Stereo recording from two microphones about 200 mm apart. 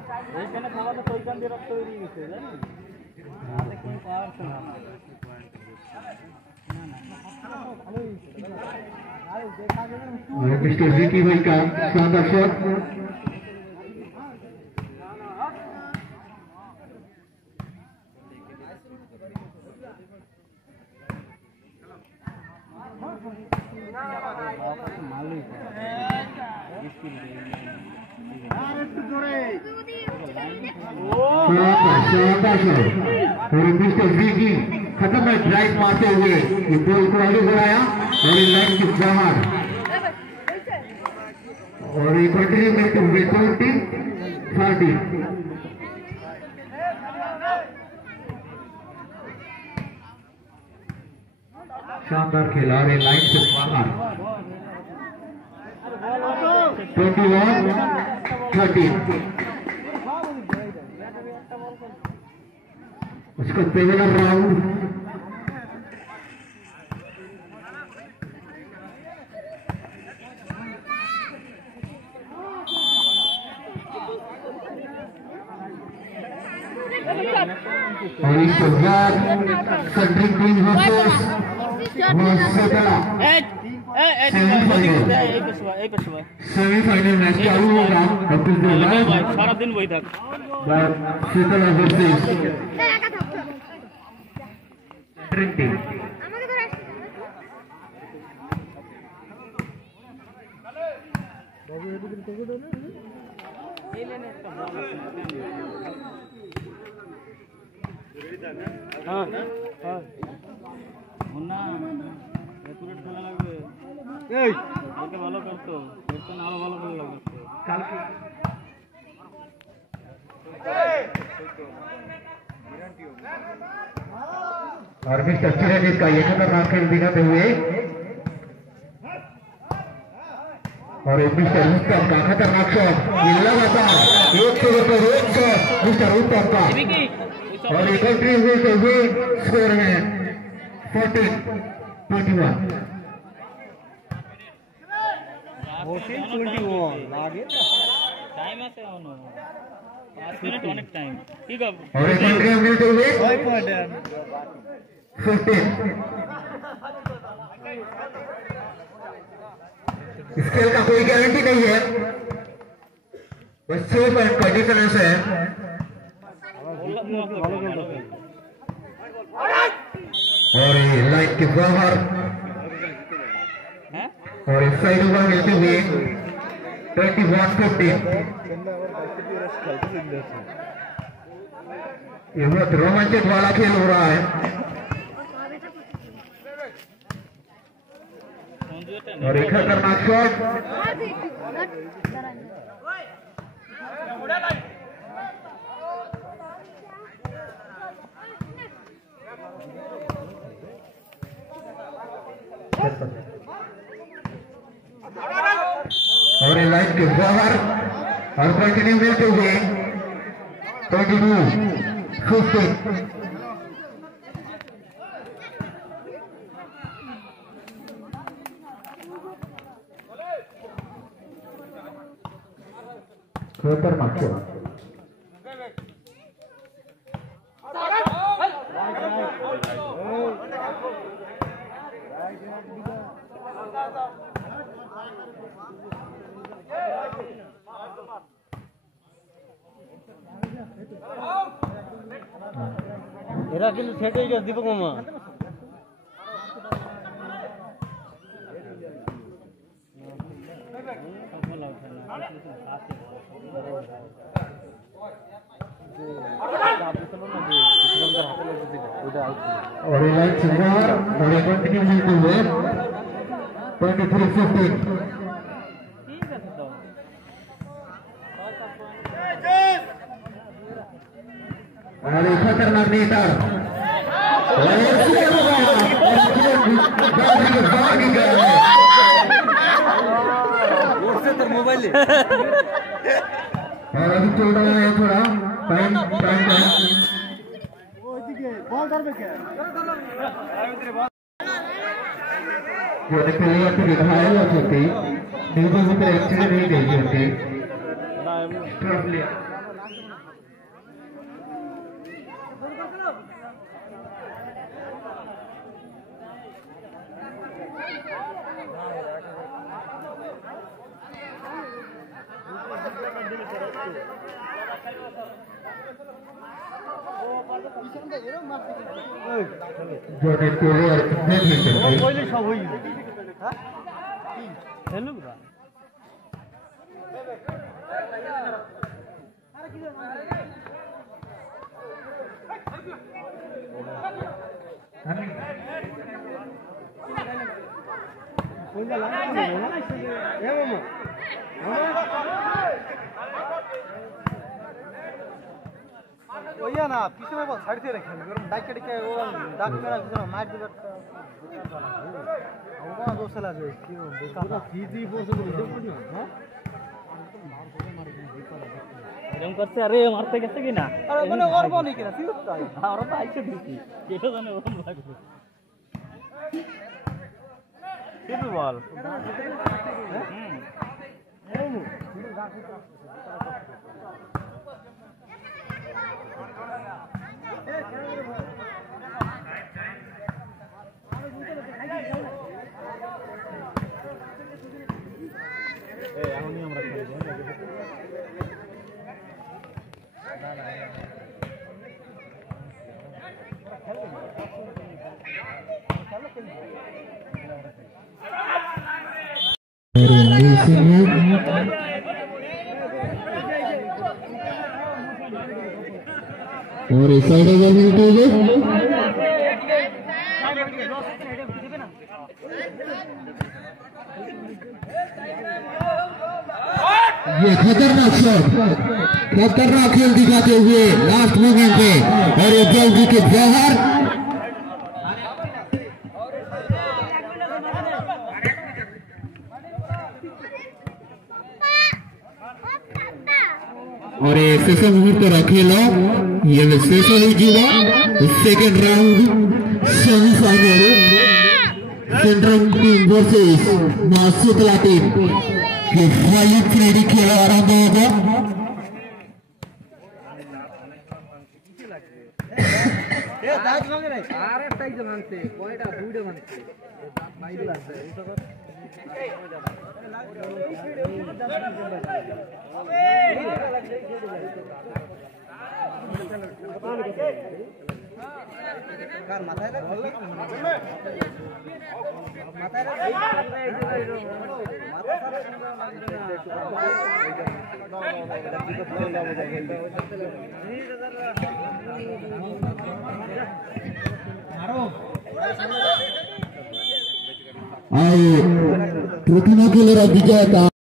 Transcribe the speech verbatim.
এইখানে খাওয়াটা তো ওইখান দিয়ে রক্ত বেরিয়ে গেছে জানেন তাহলে কোনো পাওয়ার ছিল না না না ভালোই আরে দেখা গেল মিস্টার জিটি ভাই का शानदार शॉट मालिक और मिस्टर वीकी खतरनाक ड्राइव मारते हुए ये बॉल को आगे बढ़ाया और ये लाइन के बाहर और ये कंटिन्यू करते हुए ट्वेंटी थर्टी शानदार खेला और ये लाइन से बाहर ट्वेंटी वन थर्टी उसका पहला राउंड और इसके बाद country team versus semifinal match चालू होगा सारा दिन वही तक शीतला वर्सेस टीम हाँ हाँ मुन्ना একুরেট খেলা লাগবে এই ওকে ভালো করতো এরপর আরো ভালো করে লাগবে কালকে और मिस्टर चिरंजीव का ये खतरनाक खेल दिखाते हुए और मिस्टर उत्तम का खतरनाक शॉट ये लगातार एक से ऊपर एक शॉट मिस्टर उत्तम का और ये कंट्री होते हुए स्कोर है fourteen twenty one fourteen twenty one आगे टाइम আছে অন্য पाँच मिनट অনেক টাইম ঠিক আছে और एक कंट्री मिलते हुए five point fifteen इस खेल का कोई गारंटी नहीं है बस छह पॉइंट का डिफरेंस है और ये लाइन के बाहर और इस साइड ओवर मिलते हुए ट्वेंटी वन फिफ्टीन ये बहुत रोमांचक वाला खेल हो रहा है और एक खतरनाक शॉट और लाइन के बाहर और कंटिन्यू मिलते हुए ट्वेंटी टू फिफ्टीन खतरनाक এরা কিন্তু সেট হয়ে গেছে দীপক মামা twenty-three fifteen. Ada खतरनाक नीटर मोबाइल और अभी चल रहा है थोड़ा टाइम टाइम टाइम जो पहले आपको घायल हो सकती बिल्कुल भी तो एक्सीडेंट नहीं गई होती स्ट्रॉप लिया जो ने पूरे और नहीं मिल सकते कोई सब हुई हां हेलो ब्रा अरे किधर कोई जा लगा नहीं है ना ये मामा ओया ना पीछे में बहुत साइड से रखे हैं गरम डाक के वो डाक मेरा किधर मैच भी होगा दो साल आगे क्यों देखा था सीधी फोर्स में देखो ना हां एकदम करते अरे मारते कैसे की ना अरे मैंने और को नहीं किया सीधा था हां और बाइक से दी ये तो मैंने और लगा किस बॉल हम्म और इस साइड में मिलते हैं ये खतरनाक शॉट खतरनाक खेल दिखाते हुए लास्ट मोमेंट पे और ये जल्दी के बाहर और ये शेष मुहूर्त रखेलो ये शेष ही जीवा second round semifinal central team versus मासूतला team ये फाइव फ्री खेल आरंभ होगा ये दाग मांगे नहीं आरएफ टाइप मांगते पॉइंट आ बूढ़े मांगते भाई लगता है कार माथा है माथा है आए ट्रोफी खेलेर विजेता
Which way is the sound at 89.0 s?
30° right (ahead or behind).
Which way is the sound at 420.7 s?
50° right (ahead or behind).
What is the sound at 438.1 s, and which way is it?
Speech, 35° right (ahead or behind).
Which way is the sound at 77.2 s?
40° left (ahead or behind).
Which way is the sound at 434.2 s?
45° right (ahead or behind).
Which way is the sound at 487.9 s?
40° right (ahead or behind).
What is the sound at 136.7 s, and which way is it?
Speech, 50° right (ahead or behind).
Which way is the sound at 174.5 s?
55° left (ahead or behind).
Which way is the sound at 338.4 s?
Centre (ahead or behind).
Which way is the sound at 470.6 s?
25° left (ahead or behind).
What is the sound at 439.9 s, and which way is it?
Speech, 50° right (ahead or behind).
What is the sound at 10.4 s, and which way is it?
A man's voice, 50° left (ahead or behind).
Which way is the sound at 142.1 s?
40° left (ahead or behind).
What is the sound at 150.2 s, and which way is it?
A man's voice, 30° right (ahead or behind).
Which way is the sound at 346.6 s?
Centre (ahead or behind).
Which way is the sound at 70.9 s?
70° left (ahead or behind).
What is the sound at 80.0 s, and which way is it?
A man's voice, 25° left (ahead or behind).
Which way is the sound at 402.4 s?
30° left (ahead or behind).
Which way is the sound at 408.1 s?
25° right (ahead or behind).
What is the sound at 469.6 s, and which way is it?
Speech, 55° right (ahead or behind).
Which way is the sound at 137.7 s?
45° left (ahead or behind).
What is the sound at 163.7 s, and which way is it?
A man's voice, 60° left (ahead or behind).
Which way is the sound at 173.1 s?
65° left (ahead or behind).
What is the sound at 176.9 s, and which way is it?
A man's voice, 55° left (ahead or behind).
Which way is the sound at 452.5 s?
50° right (ahead or behind).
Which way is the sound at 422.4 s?
40° right (ahead or behind).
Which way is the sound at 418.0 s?
55° right (ahead or behind).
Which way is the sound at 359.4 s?
20° left (ahead or behind).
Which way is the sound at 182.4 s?
55° left (ahead or behind).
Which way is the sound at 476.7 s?
25° right (ahead or behind).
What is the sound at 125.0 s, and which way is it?
A man's voice, 55° left (ahead or behind).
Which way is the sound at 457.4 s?
55° right (ahead or behind).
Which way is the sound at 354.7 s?
60° left (ahead or behind).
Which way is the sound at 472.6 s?
50° right (ahead or behind).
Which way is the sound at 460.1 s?
55° right (ahead or behind).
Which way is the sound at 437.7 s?
20° right (ahead or behind).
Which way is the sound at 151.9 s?
45° left (ahead or behind).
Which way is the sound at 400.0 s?
55° right (ahead or behind).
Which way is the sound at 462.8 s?
65° left (ahead or behind).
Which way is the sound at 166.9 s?
40° right (ahead or behind).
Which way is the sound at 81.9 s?
70° left (ahead or behind).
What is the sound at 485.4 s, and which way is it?
Speech, 60° left (ahead or behind).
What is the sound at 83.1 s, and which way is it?
A man's voice, 40° right (ahead or behind).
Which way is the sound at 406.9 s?
40° right (ahead or behind).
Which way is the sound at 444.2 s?
40° right (ahead or behind).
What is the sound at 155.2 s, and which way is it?
A man's voice, 45° left (ahead or behind).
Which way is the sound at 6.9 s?
50° left (ahead or behind).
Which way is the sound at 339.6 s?
50° left (ahead or behind).